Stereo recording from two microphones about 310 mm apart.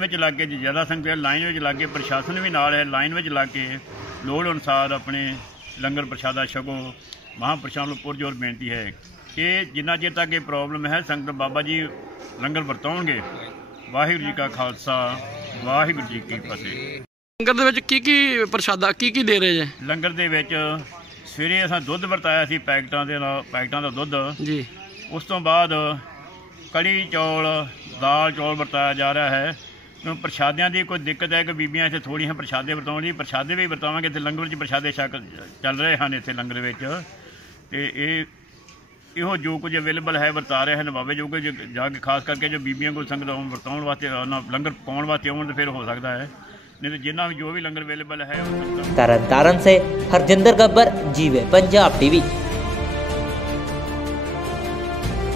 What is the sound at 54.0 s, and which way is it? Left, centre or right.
Music, centre.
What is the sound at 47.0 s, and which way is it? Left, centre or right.
A man's voice, centre.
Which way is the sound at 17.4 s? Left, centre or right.
Centre.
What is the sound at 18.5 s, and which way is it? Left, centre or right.
Speech, centre.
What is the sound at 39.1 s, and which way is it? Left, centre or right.
A man's voice, centre.